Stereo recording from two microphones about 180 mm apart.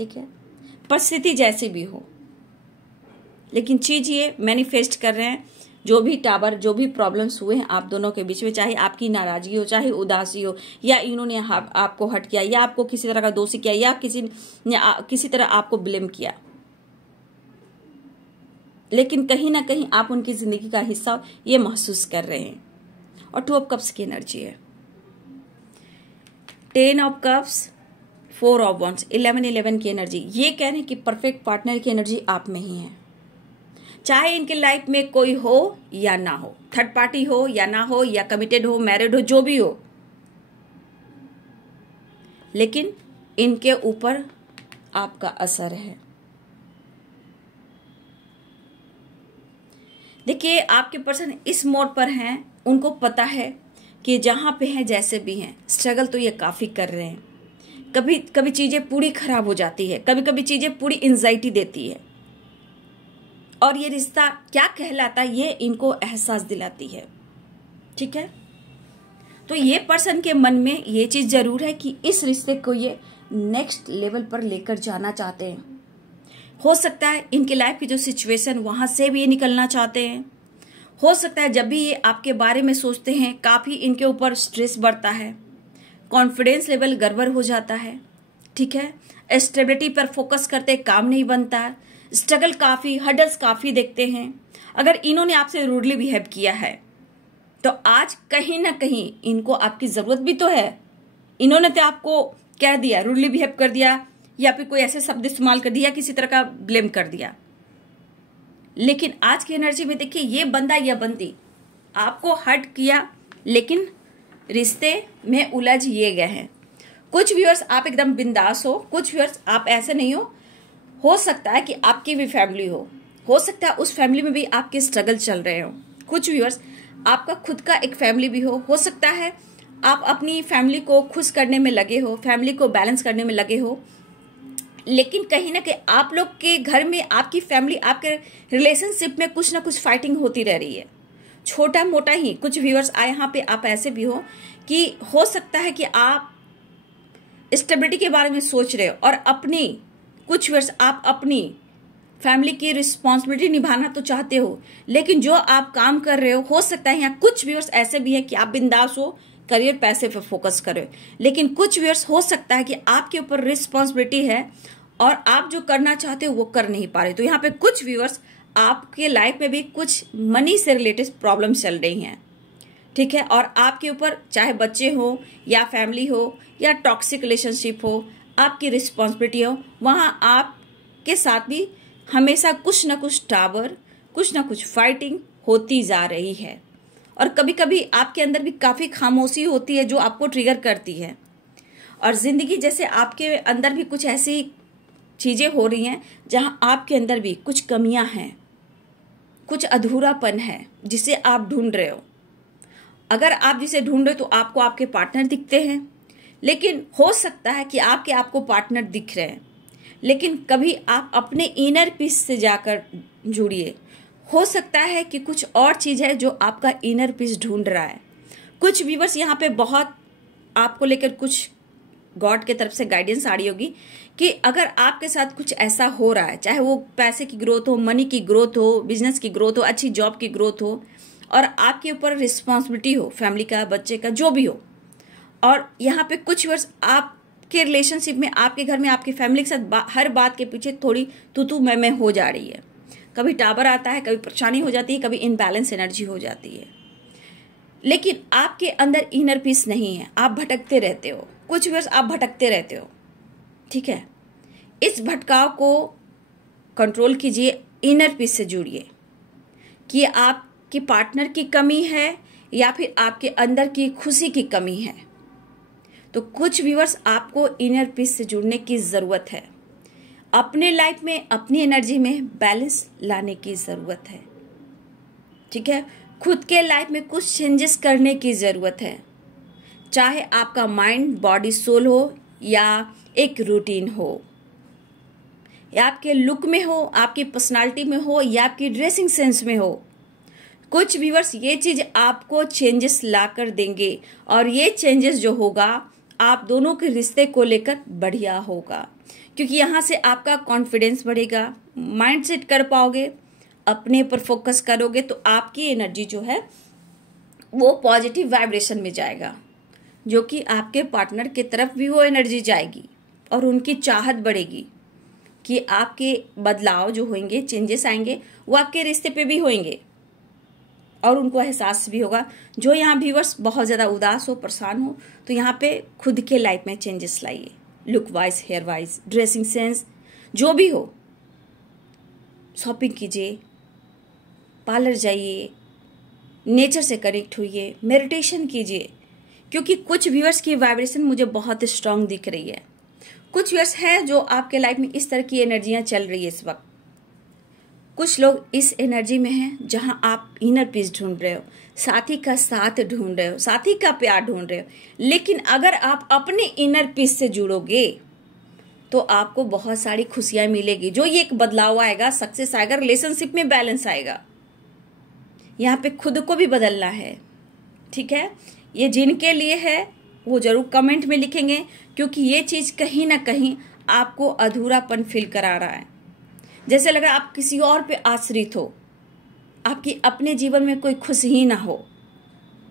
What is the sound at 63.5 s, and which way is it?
A woman's voice, 35° right (ahead or behind).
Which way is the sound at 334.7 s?
45° right (ahead or behind).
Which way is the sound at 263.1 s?
50° right (ahead or behind).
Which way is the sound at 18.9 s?
30° right (ahead or behind).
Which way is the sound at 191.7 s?
55° right (ahead or behind).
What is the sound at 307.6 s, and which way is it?
Speech, 45° right (ahead or behind).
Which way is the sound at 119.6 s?
45° right (ahead or behind).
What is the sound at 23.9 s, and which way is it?
Speech, 40° right (ahead or behind).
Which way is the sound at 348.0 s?
50° right (ahead or behind).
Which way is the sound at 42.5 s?
45° right (ahead or behind).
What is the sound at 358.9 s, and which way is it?
A woman's voice, 45° right (ahead or behind).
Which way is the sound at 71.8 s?
30° right (ahead or behind).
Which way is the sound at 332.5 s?
45° right (ahead or behind).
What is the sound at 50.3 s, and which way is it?
A woman's voice, 40° right (ahead or behind).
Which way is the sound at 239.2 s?
45° right (ahead or behind).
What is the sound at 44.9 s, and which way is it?
A woman's voice, 30° right (ahead or behind).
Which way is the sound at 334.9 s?
40° right (ahead or behind).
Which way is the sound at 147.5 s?
45° right (ahead or behind).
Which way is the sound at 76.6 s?
45° right (ahead or behind).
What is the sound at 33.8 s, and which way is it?
A woman's voice, 35° right (ahead or behind).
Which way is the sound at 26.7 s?
45° right (ahead or behind).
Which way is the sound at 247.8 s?
45° right (ahead or behind).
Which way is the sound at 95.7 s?
40° right (ahead or behind).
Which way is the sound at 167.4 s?
55° right (ahead or behind).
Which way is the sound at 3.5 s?
40° right (ahead or behind).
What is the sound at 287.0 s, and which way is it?
Speech, 45° right (ahead or behind).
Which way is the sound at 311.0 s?
50° right (ahead or behind).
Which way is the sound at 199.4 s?
45° right (ahead or behind).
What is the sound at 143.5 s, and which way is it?
A woman's voice, 45° right (ahead or behind).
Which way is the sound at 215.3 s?
45° right (ahead or behind).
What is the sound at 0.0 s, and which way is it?
A woman's voice, 25° right (ahead or behind).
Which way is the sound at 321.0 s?
40° right (ahead or behind).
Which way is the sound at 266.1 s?
50° right (ahead or behind).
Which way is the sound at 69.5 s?
45° right (ahead or behind).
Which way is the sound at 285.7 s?
45° right (ahead or behind).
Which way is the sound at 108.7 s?
45° right (ahead or behind).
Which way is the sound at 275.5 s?
50° right (ahead or behind).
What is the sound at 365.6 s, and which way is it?
A woman's voice, 45° right (ahead or behind).